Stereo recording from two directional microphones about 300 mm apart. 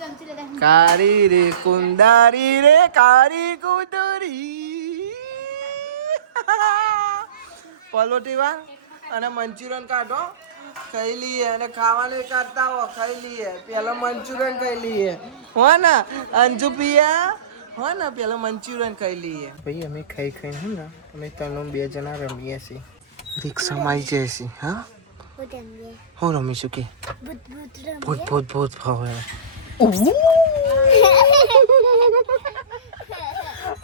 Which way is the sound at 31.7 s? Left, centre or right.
Right.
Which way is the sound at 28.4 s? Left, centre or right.
Right.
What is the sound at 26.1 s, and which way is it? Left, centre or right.
Speech, centre.